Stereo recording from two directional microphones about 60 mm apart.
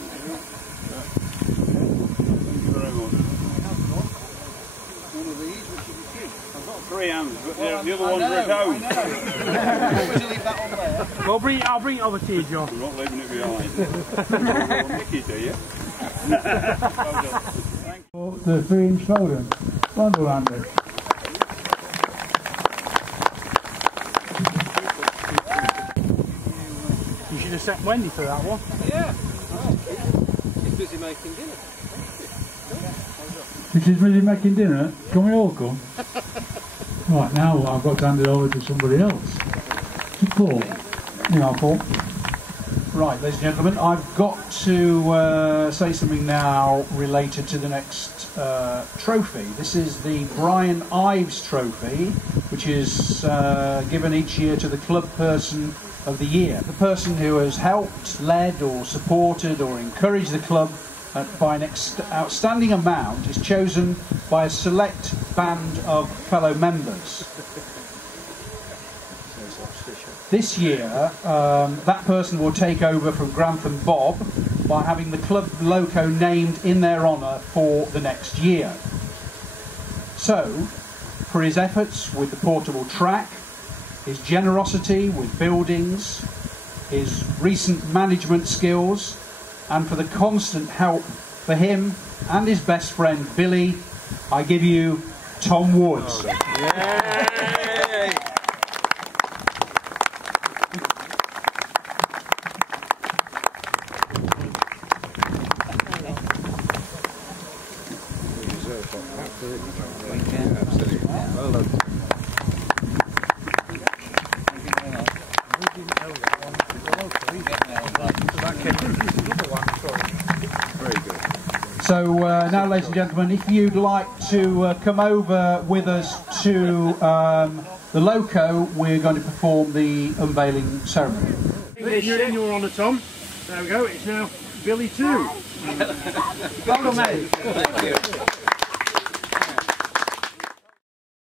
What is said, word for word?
Three hands, but well, the other one's at home. I'll bring it, I'll bring it over to you, John. We're not leaving it behind. Mickey, do you? The three inch folder, bundle handed. You should have sent Wendy for that one. Yeah. Oh, he's busy making dinner. She's busy making dinner? Can we all come? Right, now I've got to hand it over to somebody else. To Paul. You know, Paul. Right, ladies and gentlemen, I've got to uh, say something now related to the next uh, trophy. This is the Brian Ives Trophy, which is uh, given each year to the club person of the year. The person who has helped, led or supported or encouraged the club uh, by an outstanding amount is chosen by a select band of fellow members. This year, um, that person will take over from Grantham Bob by having the club logo named in their honour for the next year. So, for his efforts with the portable track, his generosity with buildings, his recent management skills, and for the constant help for him and his best friend Billy, I give you Tom Woods. Yay! So uh, now, ladies and gentlemen, if you'd like to uh, come over with us to um, the Loco, we're going to perform the unveiling ceremony. You're in your honour, Tom. There we go, it's now Billy too. Well done, mate.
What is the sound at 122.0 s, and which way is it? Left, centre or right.
Speech, right.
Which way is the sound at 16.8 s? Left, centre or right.
Right.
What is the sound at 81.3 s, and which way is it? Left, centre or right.
Speech, centre.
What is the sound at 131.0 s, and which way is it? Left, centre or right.
Speech, centre.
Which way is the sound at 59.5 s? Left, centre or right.
Right.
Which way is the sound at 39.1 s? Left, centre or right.
Right.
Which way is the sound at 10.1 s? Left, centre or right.
Centre.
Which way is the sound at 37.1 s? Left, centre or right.
Right.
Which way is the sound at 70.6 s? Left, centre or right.
Centre.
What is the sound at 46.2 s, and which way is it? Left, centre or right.
Speech, right.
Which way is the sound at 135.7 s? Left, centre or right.
Centre.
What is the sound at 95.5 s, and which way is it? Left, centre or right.
Speech, right.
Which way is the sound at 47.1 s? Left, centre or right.
Centre.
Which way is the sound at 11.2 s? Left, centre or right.
Right.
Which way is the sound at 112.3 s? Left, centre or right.
Right.